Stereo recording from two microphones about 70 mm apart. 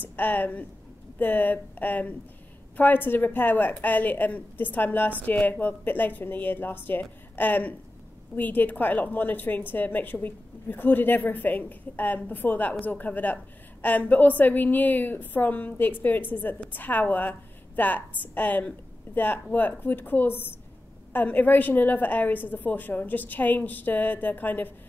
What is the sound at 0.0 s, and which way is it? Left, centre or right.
A woman's voice, left.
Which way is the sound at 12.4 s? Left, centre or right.
Left.